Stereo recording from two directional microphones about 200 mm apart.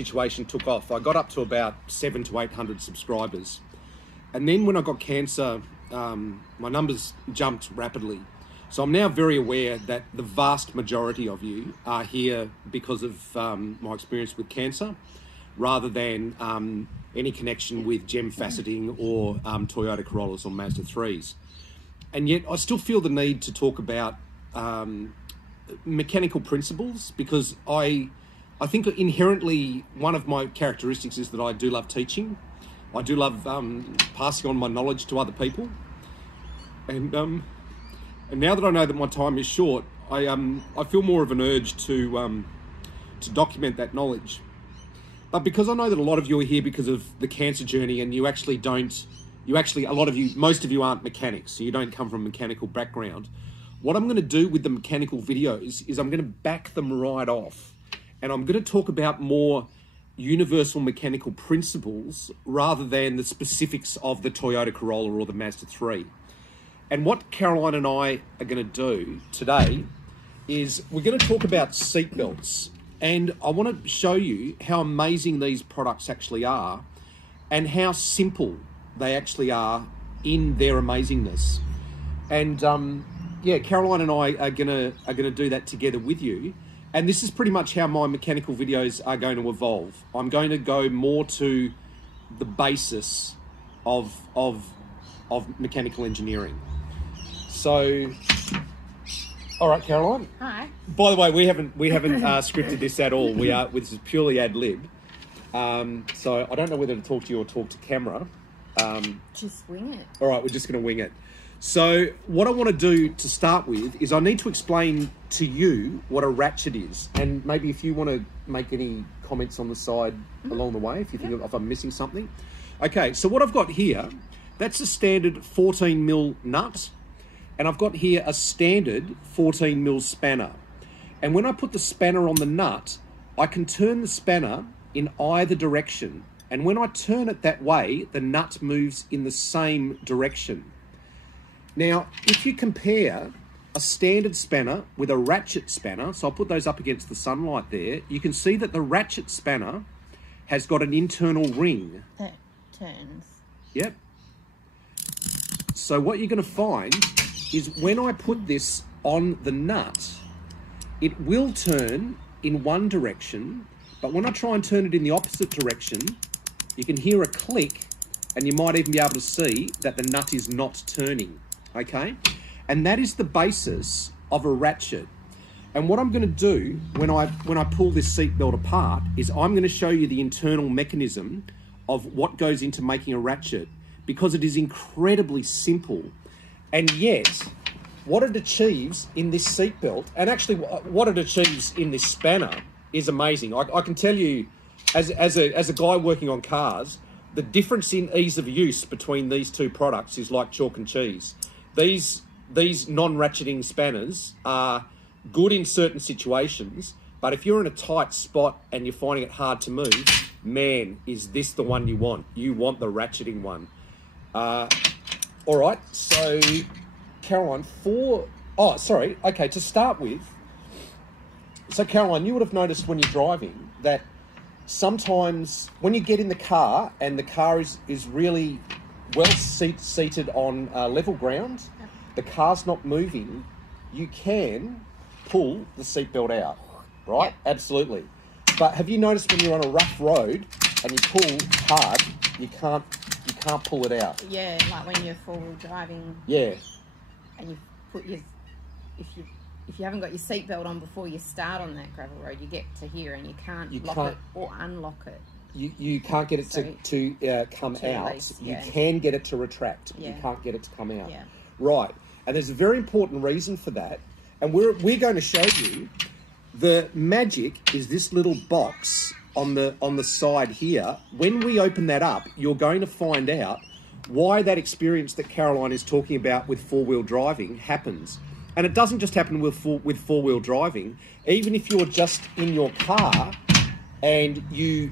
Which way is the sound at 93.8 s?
10° left (ahead or behind).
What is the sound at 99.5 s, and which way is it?
A man's voice, 10° left (ahead or behind).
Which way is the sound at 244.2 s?
10° right (ahead or behind).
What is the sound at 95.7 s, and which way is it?
A man's voice, 10° left (ahead or behind).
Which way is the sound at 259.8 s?
10° right (ahead or behind).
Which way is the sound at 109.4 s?
10° right (ahead or behind).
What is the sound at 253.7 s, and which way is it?
Speech, 15° left (ahead or behind).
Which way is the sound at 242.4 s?
15° left (ahead or behind).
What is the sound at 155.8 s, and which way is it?
Speech, 15° left (ahead or behind).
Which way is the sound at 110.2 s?
15° left (ahead or behind).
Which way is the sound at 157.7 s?
10° left (ahead or behind).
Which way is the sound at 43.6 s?
10° left (ahead or behind).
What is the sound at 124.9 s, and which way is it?
Speech, 10° left (ahead or behind).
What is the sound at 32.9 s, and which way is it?
Speech, 5° left (ahead or behind).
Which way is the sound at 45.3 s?
5° left (ahead or behind).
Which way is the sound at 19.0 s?
5° left (ahead or behind).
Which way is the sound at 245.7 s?
10° right (ahead or behind).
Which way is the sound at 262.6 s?
15° left (ahead or behind).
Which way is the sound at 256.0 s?
15° left (ahead or behind).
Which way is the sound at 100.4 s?
10° right (ahead or behind).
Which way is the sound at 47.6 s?
10° left (ahead or behind).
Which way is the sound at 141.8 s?
15° left (ahead or behind).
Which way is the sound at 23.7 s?
10° left (ahead or behind).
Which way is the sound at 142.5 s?
15° left (ahead or behind).